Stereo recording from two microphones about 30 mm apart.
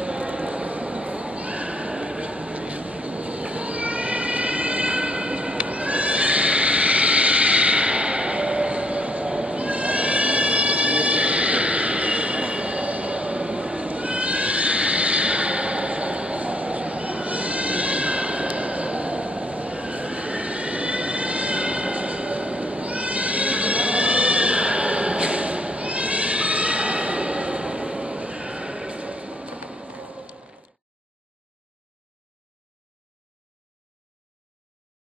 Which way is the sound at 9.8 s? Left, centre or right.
Right.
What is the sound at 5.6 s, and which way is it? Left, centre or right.
Neigh, right.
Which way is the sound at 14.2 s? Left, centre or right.
Right.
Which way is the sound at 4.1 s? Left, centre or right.
Right.